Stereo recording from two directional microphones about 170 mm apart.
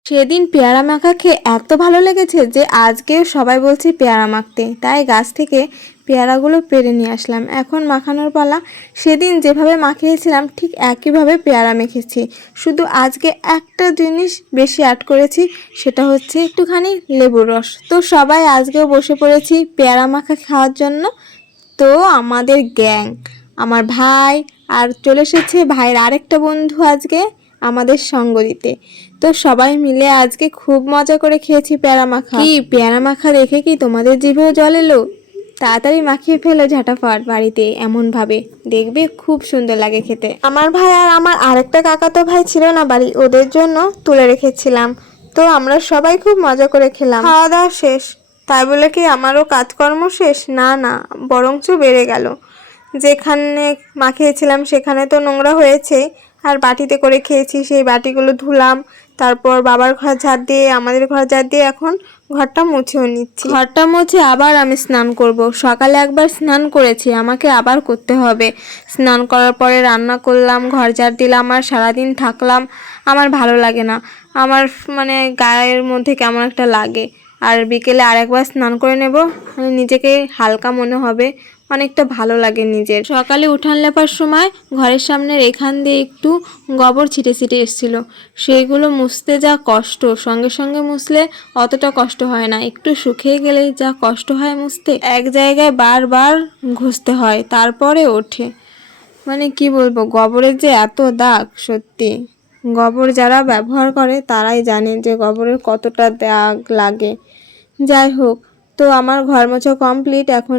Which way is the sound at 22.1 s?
20° left (ahead or behind).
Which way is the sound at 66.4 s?
25° left (ahead or behind).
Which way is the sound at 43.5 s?
30° left (ahead or behind).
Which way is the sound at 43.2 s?
10° left (ahead or behind).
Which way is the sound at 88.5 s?
30° left (ahead or behind).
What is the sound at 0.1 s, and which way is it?
Speech, 25° left (ahead or behind).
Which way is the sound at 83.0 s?
35° left (ahead or behind).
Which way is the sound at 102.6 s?
15° left (ahead or behind).